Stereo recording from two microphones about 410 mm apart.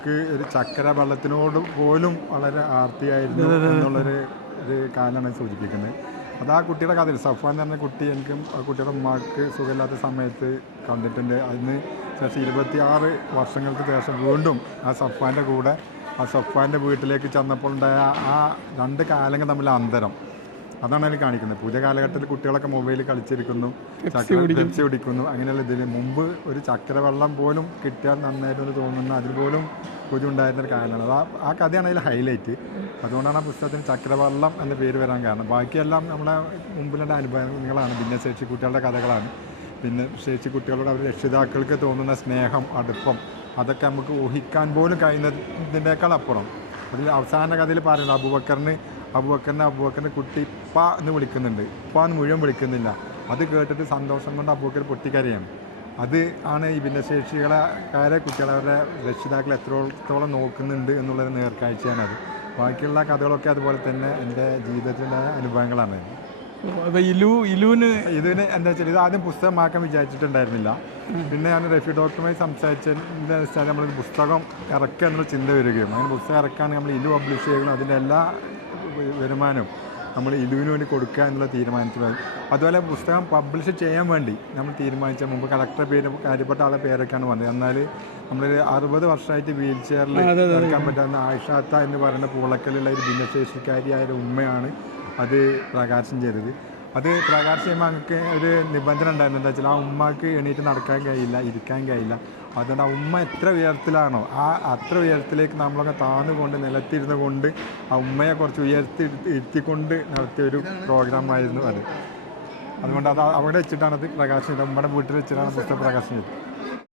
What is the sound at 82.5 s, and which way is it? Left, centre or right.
A man's voice, left.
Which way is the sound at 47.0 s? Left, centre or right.
Left.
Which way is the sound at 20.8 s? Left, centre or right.
Left.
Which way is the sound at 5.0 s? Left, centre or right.
Left.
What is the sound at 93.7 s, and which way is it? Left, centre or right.
A man's voice, left.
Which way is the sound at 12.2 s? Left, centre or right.
Left.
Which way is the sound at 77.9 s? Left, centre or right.
Left.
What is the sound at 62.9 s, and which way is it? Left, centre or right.
A man's voice, left.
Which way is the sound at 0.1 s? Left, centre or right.
Left.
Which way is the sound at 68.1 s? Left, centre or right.
Left.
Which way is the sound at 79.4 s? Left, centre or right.
Left.